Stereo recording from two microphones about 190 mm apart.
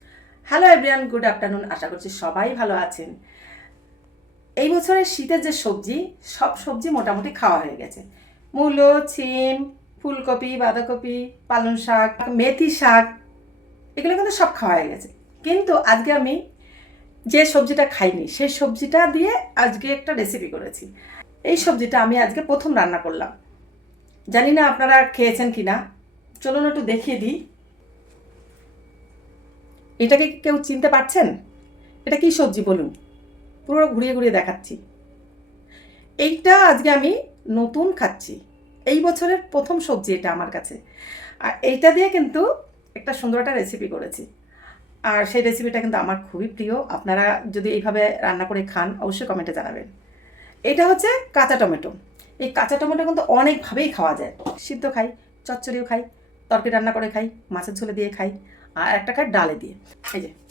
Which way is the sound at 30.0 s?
20° left (ahead or behind).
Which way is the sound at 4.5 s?
15° left (ahead or behind).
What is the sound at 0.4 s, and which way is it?
Speech, 15° left (ahead or behind).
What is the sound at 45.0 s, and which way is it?
A woman's voice, 15° left (ahead or behind).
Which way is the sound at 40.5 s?
20° left (ahead or behind).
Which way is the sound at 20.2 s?
15° left (ahead or behind).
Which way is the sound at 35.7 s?
20° left (ahead or behind).